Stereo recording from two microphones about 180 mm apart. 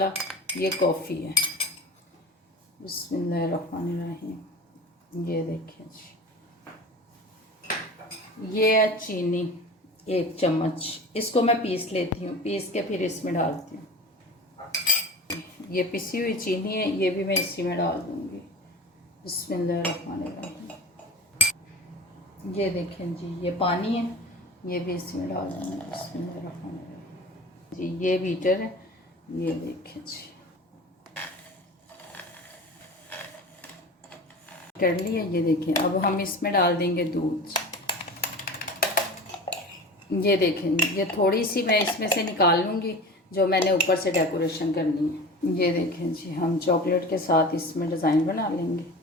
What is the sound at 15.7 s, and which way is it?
Speech, 55° left (ahead or behind).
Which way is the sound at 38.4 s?
55° left (ahead or behind).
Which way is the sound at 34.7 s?
55° left (ahead or behind).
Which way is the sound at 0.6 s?
55° left (ahead or behind).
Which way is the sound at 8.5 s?
55° left (ahead or behind).